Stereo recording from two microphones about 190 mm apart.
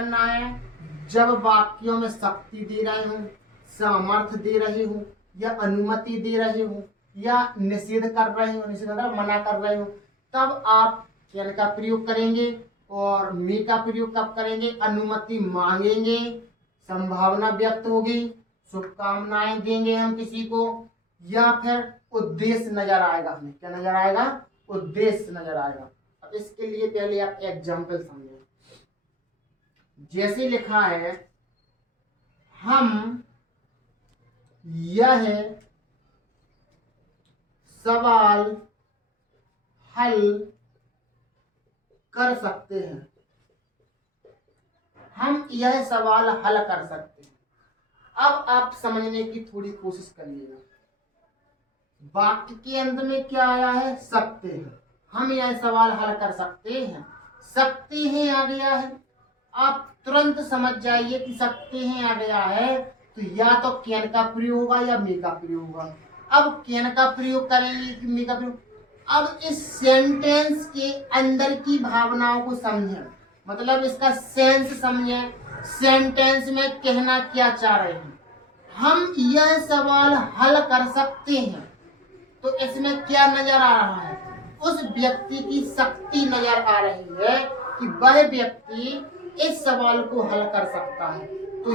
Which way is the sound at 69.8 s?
25° right (ahead or behind).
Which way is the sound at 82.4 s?
25° right (ahead or behind).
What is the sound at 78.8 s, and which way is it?
Speech, 25° right (ahead or behind).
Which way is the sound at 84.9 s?
25° right (ahead or behind).